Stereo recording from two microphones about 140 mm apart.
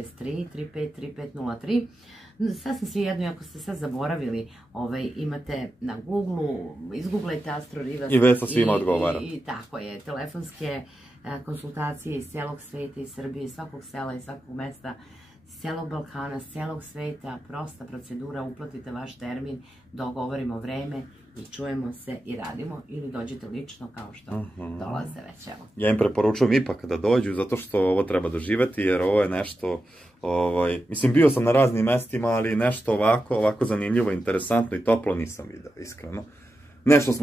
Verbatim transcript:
tri tri pet tri pet nula tri. Sasvim svejedno, ako ste sad zaboravili, ovaj, imate na Google-u, izgooglajte Astro Rivas. I Vesna svima odgovara. I, i tako je, telefonske konsultacije iz celog sveta, iz Srbije, iz svakog sela, iz svakog mesta, iz celog Balkana, iz celog sveta, prosta procedura, uplatite vaš termin, dogovorimo vreme i čujemo se i radimo, ili dođete lično kao što uh-huh. dolaze već, evo. Ja im preporučujem ipak da dođu, zato što ovo treba doživeti, jer ovo je nešto, ovaj, mislim, bio sam na raznim mestima, ali nešto ovako, ovako zanimljivo, interesantno i toplo nisam video, iskreno. Nešto smo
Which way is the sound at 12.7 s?
Centre (ahead or behind).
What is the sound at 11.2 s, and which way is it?
Speech, 15° right (ahead or behind).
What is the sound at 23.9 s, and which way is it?
Speech, 15° left (ahead or behind).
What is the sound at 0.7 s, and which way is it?
Speech, centre (ahead or behind).